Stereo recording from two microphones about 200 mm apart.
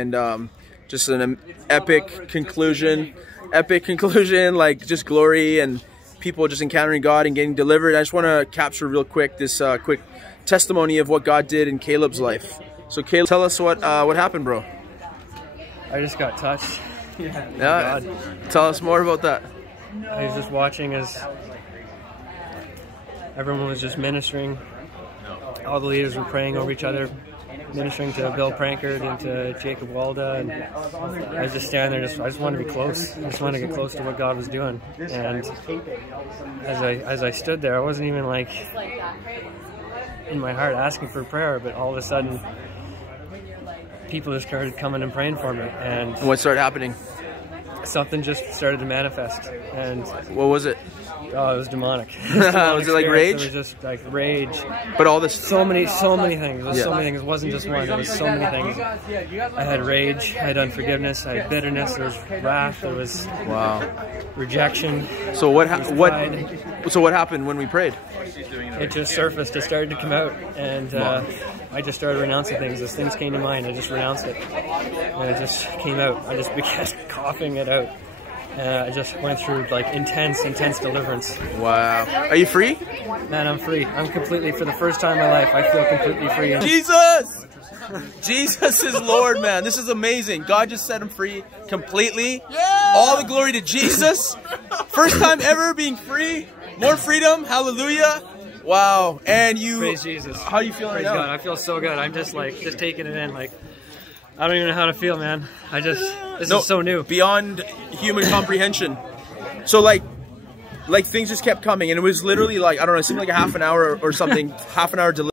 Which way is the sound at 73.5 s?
50° right (ahead or behind).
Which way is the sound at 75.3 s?
10° right (ahead or behind).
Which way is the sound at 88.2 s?
10° right (ahead or behind).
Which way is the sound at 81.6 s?
Centre (ahead or behind).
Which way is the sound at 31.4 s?
10° right (ahead or behind).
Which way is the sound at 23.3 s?
10° right (ahead or behind).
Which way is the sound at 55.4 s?
15° right (ahead or behind).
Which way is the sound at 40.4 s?
10° right (ahead or behind).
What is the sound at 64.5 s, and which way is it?
A man's voice, 15° right (ahead or behind).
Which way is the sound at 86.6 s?
Centre (ahead or behind).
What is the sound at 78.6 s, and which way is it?
Speech, 10° right (ahead or behind).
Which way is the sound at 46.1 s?
5° right (ahead or behind).